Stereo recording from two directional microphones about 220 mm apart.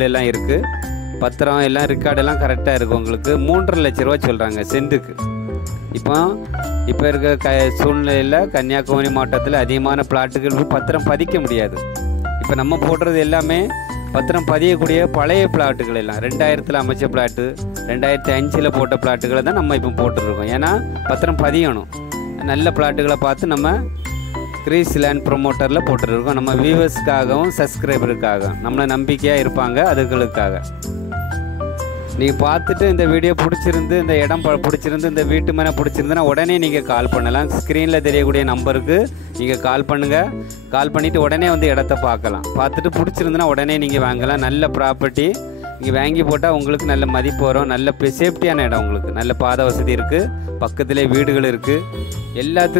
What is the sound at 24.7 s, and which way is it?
Speech, 50° left (ahead or behind).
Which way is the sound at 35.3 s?
45° left (ahead or behind).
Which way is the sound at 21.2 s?
50° left (ahead or behind).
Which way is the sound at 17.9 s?
50° left (ahead or behind).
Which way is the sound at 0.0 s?
55° left (ahead or behind).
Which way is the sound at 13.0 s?
50° left (ahead or behind).